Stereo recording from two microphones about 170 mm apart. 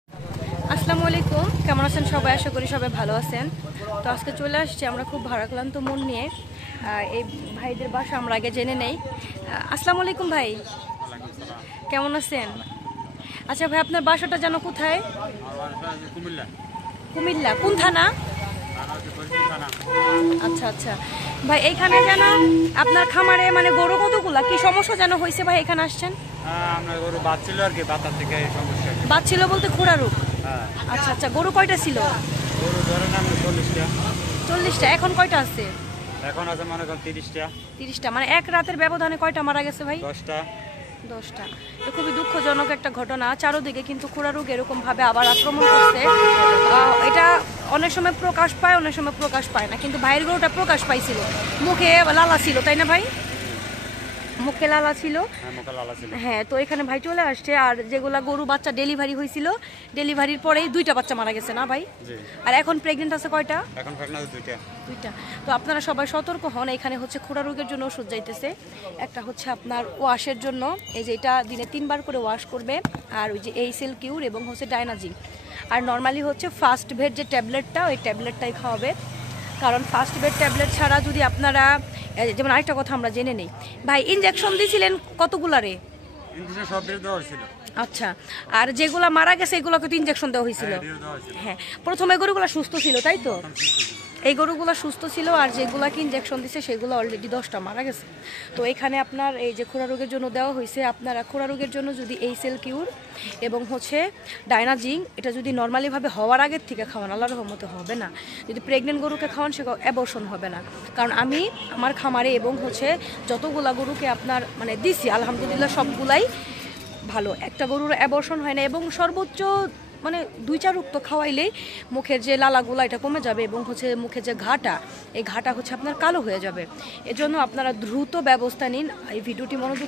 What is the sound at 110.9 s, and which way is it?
A woman's voice, 5° left (ahead or behind).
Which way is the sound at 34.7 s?
Centre (ahead or behind).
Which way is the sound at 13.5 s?
10° left (ahead or behind).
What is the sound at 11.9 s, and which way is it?
Speech, 5° left (ahead or behind).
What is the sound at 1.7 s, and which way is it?
A woman's voice, 5° left (ahead or behind).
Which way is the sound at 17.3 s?
5° left (ahead or behind).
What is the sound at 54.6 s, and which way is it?
Speech, 5° left (ahead or behind).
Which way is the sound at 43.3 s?
Centre (ahead or behind).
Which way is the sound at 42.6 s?
Centre (ahead or behind).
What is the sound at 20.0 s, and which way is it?
Speech, 35° left (ahead or behind).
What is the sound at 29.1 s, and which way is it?
A man's voice, 5° left (ahead or behind).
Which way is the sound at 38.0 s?
Centre (ahead or behind).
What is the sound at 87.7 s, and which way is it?
Speech, 5° left (ahead or behind).